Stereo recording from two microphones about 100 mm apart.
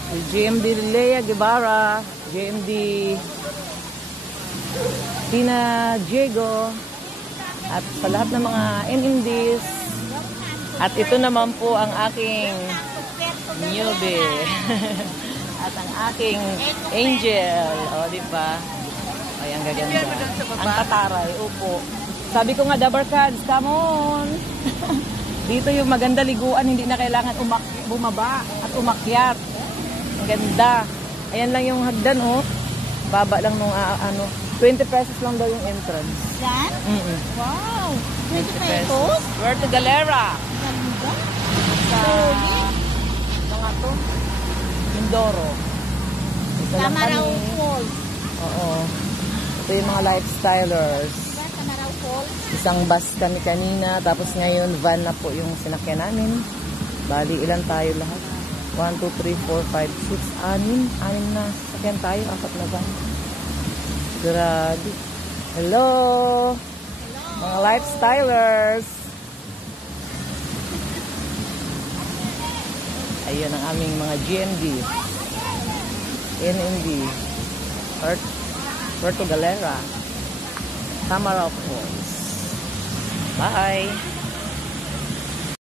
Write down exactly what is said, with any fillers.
J M D Lea Guevara, J M D Tina Diego, at sa lahat ng mga N M Ds. At ito naman po ang aking newbie. At ang aking angel. O, diba? Ay, ang gaganda. Ang kataray. Upo. Sabi ko nga, Dabarkads, come on! Dito yung maganda liguan, hindi na kailangan umak bumaba at umakyat. Ang ganda. Ayan lang yung hagdan, oh. Baba lang nung, uh, ano, twenty pesos lang daw yung entrance. Yan? Mm -mm. Wow! twenty pesos? We're to Galera. Ganda? Sa, ito nga to, Mindoro. Tamarao Falls. Oo. Ito yung mga lifestylers. Tamarao Falls. Isang bus kami kanina, tapos ngayon van na po yung sinakyan namin. Bali, ilan tayo lahat? one, two, three, four, five, six, anim. Anim na sakyan tayo, apat na van. Grabe. Hello! Hello! Mga lifestylers! Ayan ang aming mga G M D. N M D. Puerto Galera. Tamarao Falls. Bye!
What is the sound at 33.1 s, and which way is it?
Speech, 10° left (ahead or behind).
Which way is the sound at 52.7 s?
40° left (ahead or behind).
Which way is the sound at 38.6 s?
15° right (ahead or behind).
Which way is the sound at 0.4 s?
20° right (ahead or behind).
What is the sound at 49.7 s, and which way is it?
Speech, 30° left (ahead or behind).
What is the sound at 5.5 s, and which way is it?
Speech, 15° right (ahead or behind).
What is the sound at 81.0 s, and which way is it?
Speech, 20° right (ahead or behind).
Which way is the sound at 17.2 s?
Centre (ahead or behind).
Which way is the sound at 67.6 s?
30° left (ahead or behind).